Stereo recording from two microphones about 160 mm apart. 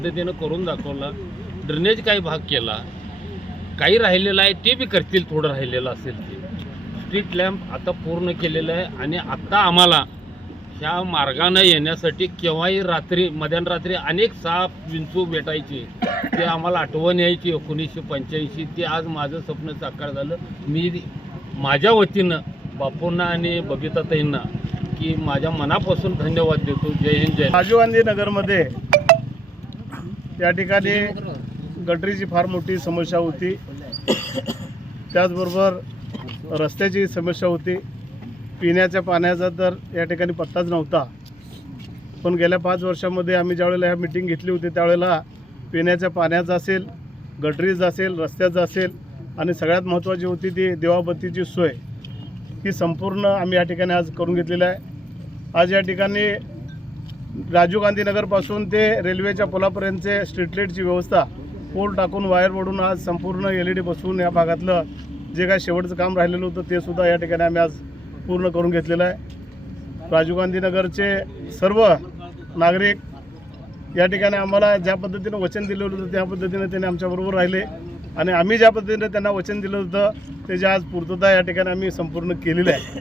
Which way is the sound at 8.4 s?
30° left (ahead or behind).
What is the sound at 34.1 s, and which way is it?
Speech, 15° left (ahead or behind).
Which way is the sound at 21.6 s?
5° left (ahead or behind).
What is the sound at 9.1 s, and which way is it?
Speech, 5° left (ahead or behind).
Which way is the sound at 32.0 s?
5° left (ahead or behind).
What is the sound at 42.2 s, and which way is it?
Speech, 5° left (ahead or behind).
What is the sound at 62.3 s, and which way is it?
A man's voice, 5° left (ahead or behind).